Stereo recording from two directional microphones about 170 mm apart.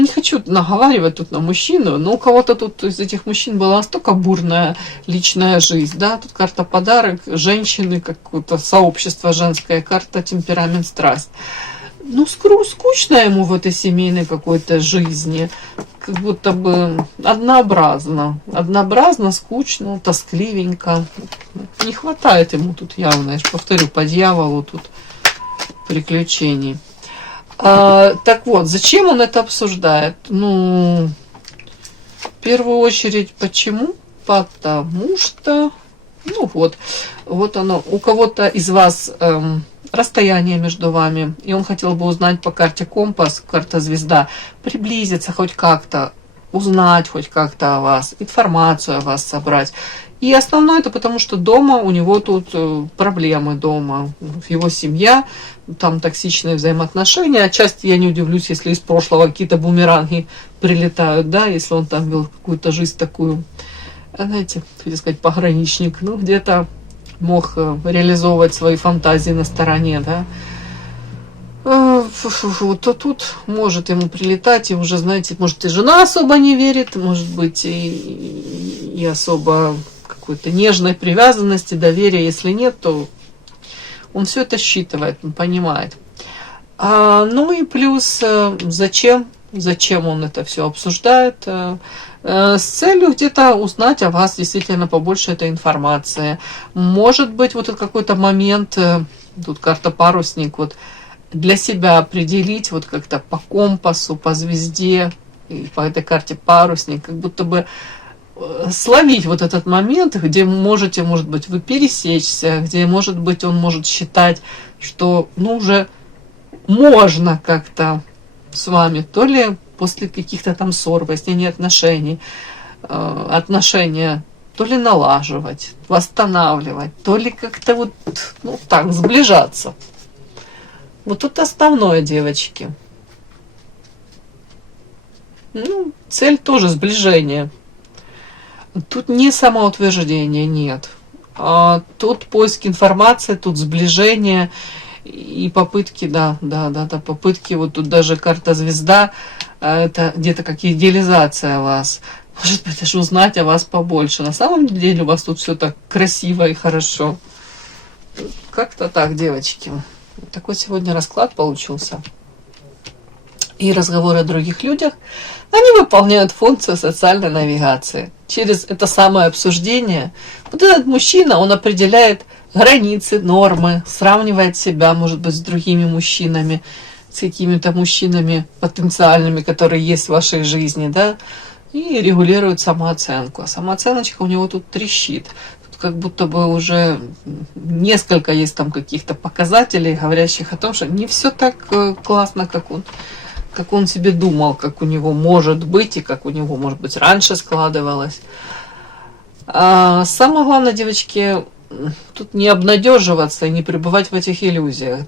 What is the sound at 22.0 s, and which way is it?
Speech, 30° right (ahead or behind).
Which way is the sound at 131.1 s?
35° right (ahead or behind).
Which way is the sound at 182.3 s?
35° right (ahead or behind).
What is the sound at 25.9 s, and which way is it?
Speech, 30° right (ahead or behind).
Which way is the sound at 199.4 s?
35° right (ahead or behind).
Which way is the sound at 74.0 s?
35° right (ahead or behind).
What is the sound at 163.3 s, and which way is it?
Speech, 35° right (ahead or behind).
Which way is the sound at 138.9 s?
35° right (ahead or behind).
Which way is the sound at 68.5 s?
30° right (ahead or behind).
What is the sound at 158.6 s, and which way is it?
Speech, 25° right (ahead or behind).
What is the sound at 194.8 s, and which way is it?
Speech, 25° right (ahead or behind).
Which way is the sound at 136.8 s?
35° right (ahead or behind).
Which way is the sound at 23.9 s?
35° right (ahead or behind).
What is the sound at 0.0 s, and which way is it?
Speech, 35° right (ahead or behind).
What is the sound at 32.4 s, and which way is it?
Speech, 35° right (ahead or behind).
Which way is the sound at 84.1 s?
30° right (ahead or behind).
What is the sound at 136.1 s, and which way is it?
Speech, 35° right (ahead or behind).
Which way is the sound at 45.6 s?
30° right (ahead or behind).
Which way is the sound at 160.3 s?
30° right (ahead or behind).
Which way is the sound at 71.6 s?
30° right (ahead or behind).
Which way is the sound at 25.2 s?
20° right (ahead or behind).